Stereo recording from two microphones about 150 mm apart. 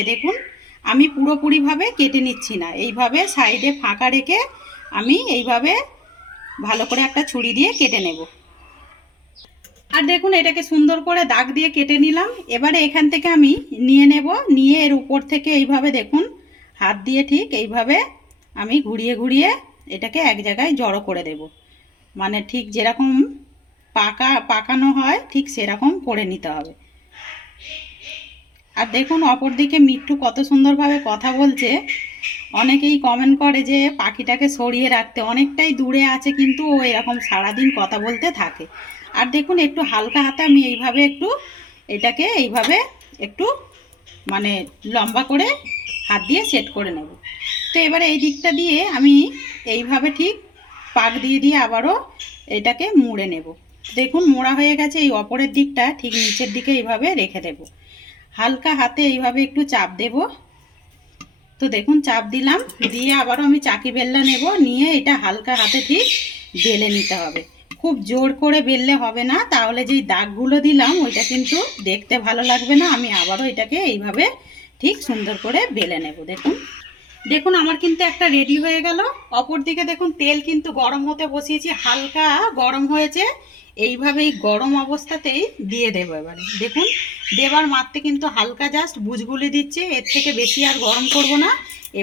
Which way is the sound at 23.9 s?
25° left (ahead or behind).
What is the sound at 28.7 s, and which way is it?
A woman's voice, 25° left (ahead or behind).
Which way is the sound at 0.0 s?
25° left (ahead or behind).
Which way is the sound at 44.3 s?
30° left (ahead or behind).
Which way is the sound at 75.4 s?
30° left (ahead or behind).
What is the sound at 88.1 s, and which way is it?
Speech, 55° left (ahead or behind).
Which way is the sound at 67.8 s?
30° left (ahead or behind).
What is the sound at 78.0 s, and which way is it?
Speech, 35° left (ahead or behind).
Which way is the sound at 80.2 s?
60° left (ahead or behind).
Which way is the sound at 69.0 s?
25° left (ahead or behind).